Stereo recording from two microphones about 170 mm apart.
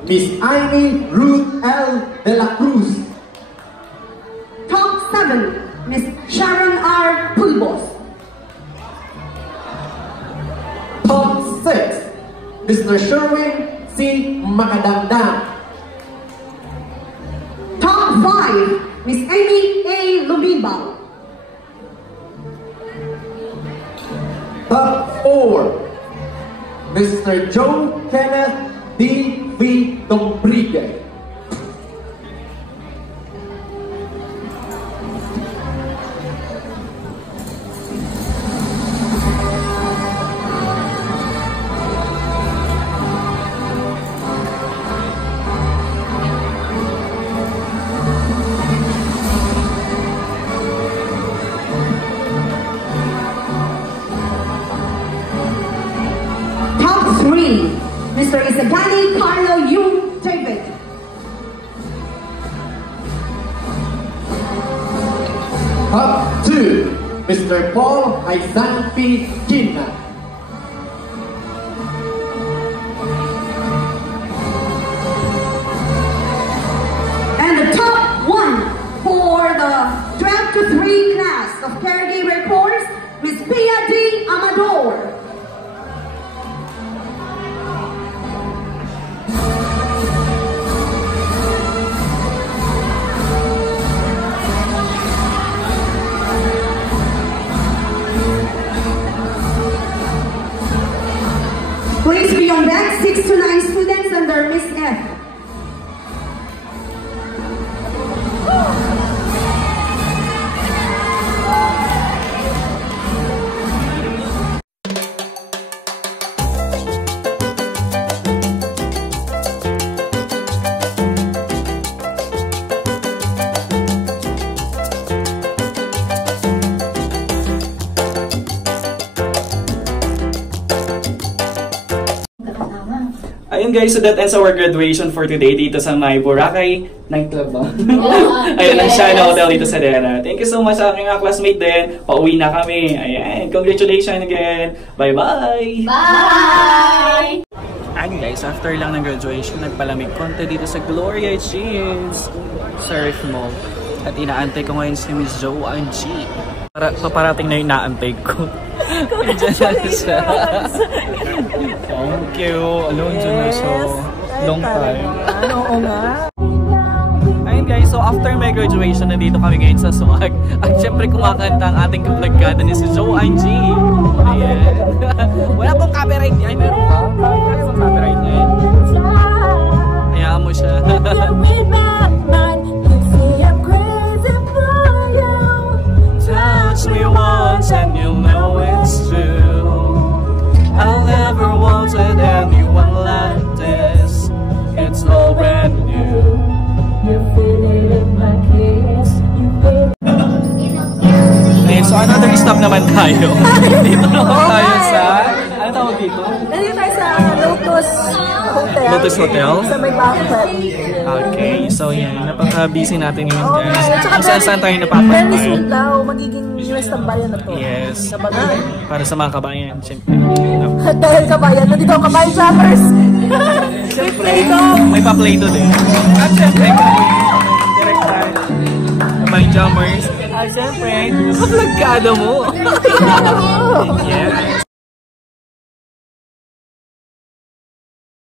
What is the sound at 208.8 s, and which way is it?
Speech, centre (ahead or behind).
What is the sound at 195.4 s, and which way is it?
Music, centre (ahead or behind).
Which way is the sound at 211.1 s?
Centre (ahead or behind).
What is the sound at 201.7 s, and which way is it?
Music, centre (ahead or behind).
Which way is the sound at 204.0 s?
5° right (ahead or behind).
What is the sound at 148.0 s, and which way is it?
Speech, centre (ahead or behind).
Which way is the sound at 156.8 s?
10° left (ahead or behind).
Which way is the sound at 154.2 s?
Centre (ahead or behind).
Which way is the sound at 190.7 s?
Centre (ahead or behind).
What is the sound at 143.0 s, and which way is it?
Speech, centre (ahead or behind).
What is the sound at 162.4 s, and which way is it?
A man's voice, centre (ahead or behind).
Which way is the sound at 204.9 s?
5° right (ahead or behind).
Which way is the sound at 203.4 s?
20° left (ahead or behind).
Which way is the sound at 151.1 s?
5° right (ahead or behind).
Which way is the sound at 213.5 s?
Centre (ahead or behind).